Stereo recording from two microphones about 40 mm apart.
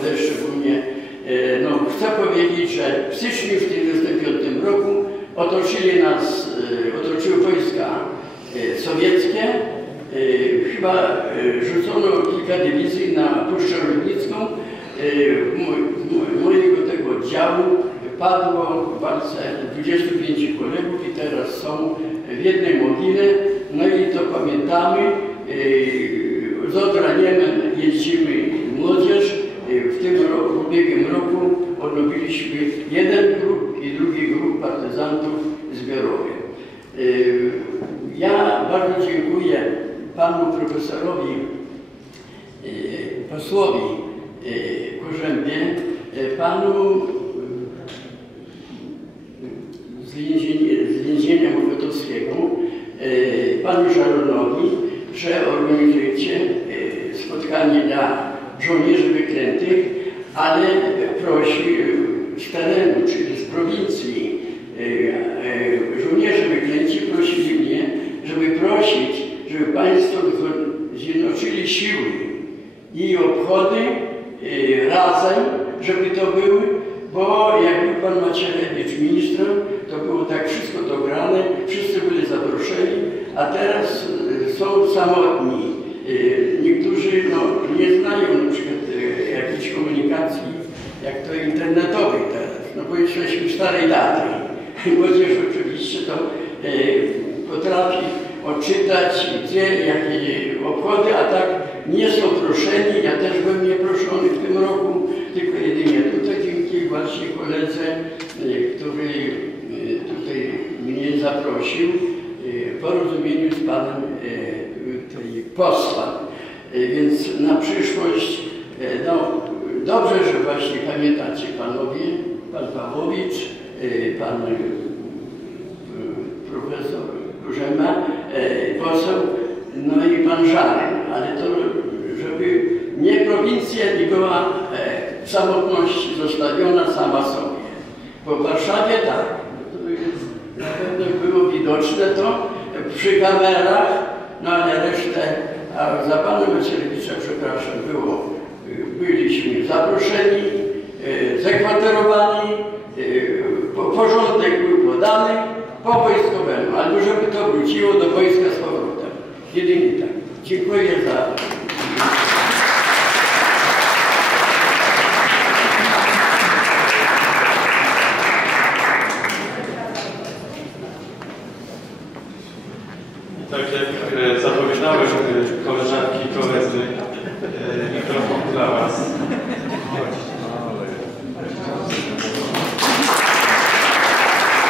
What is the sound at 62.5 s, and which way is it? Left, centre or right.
A man's voice, left.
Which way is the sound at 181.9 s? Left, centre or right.
Left.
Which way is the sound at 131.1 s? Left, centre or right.
Centre.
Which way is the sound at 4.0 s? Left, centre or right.
Centre.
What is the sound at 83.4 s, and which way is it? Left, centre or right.
Speech, centre.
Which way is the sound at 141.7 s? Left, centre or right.
Centre.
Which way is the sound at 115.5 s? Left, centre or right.
Centre.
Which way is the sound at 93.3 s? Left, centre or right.
Left.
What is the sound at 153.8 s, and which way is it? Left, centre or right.
A man's voice, left.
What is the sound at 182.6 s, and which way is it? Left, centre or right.
Applause, centre.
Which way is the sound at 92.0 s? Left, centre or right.
Centre.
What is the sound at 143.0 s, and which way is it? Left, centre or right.
A man's voice, left.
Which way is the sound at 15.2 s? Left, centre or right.
Centre.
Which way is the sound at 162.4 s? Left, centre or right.
Centre.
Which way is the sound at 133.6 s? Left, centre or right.
Centre.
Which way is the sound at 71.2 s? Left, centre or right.
Left.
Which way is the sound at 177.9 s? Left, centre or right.
Centre.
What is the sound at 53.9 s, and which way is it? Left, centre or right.
A man's voice, left.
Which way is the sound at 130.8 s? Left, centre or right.
Centre.